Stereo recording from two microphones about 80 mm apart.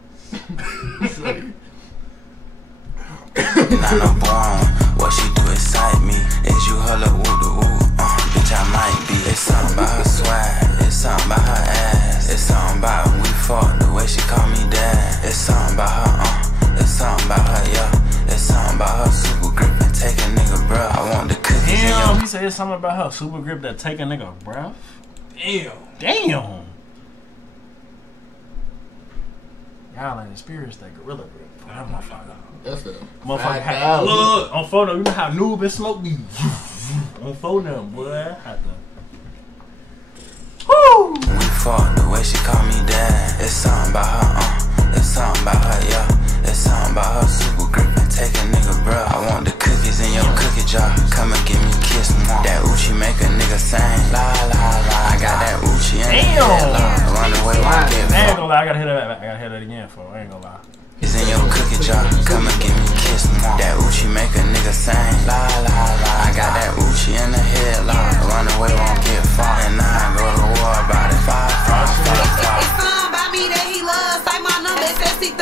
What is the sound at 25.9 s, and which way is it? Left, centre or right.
Speech, centre.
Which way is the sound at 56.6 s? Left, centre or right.
Centre.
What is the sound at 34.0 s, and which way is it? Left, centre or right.
Speech, centre.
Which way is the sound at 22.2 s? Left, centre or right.
Centre.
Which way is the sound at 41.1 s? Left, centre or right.
Centre.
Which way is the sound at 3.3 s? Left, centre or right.
Centre.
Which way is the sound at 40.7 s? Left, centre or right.
Left.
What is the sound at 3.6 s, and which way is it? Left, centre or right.
Music, centre.